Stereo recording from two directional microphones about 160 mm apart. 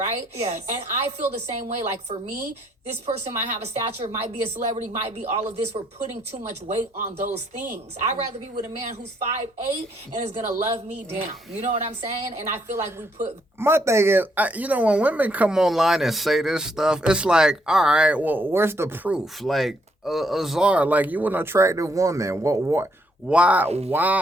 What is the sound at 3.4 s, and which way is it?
A woman's voice, 40° right (ahead or behind).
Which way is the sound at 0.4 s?
45° right (ahead or behind).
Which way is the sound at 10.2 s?
45° right (ahead or behind).